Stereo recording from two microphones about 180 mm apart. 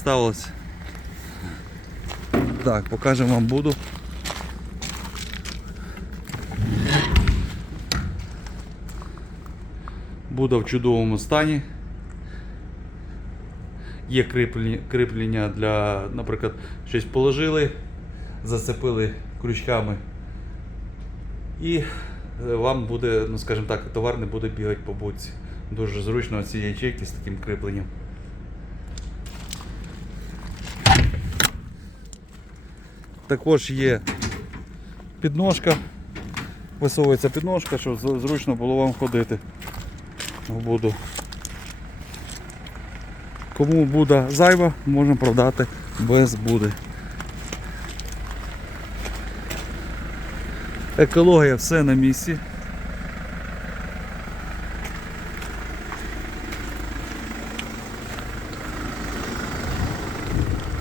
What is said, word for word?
Сталося. Так, покажемо вам буду. Буда в чудовому стані. Є кріплення, кріплення для, наприклад, щось положили, зацепили крючками і вам буде, ну скажімо так, товар не буде бігати по будці. Дуже зручно ці ячейки з таким кріпленням. Також є підножка, висовується підножка, щоб зручно було вам ходити в буду. Кому буда зайва, можна продати без буди. Екологія, все на місці.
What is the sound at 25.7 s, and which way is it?
Speech, 5° left (ahead or behind).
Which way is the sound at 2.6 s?
20° right (ahead or behind).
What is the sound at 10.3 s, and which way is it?
Speech, 5° left (ahead or behind).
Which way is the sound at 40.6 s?
Centre (ahead or behind).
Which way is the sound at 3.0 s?
Centre (ahead or behind).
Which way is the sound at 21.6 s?
10° left (ahead or behind).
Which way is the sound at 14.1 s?
5° left (ahead or behind).